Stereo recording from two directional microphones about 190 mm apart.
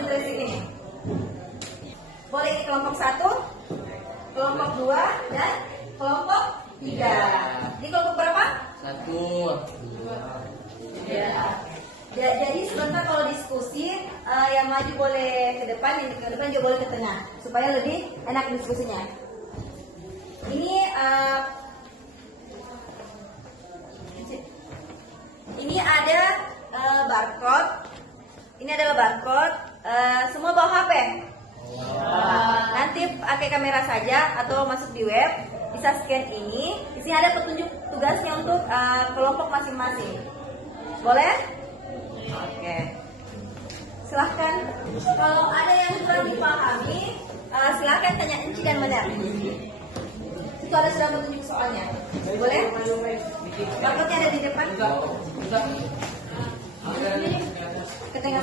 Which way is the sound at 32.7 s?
Centre (ahead or behind).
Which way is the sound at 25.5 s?
65° left (ahead or behind).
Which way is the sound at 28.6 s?
5° right (ahead or behind).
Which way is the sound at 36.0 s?
10° right (ahead or behind).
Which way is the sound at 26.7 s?
30° left (ahead or behind).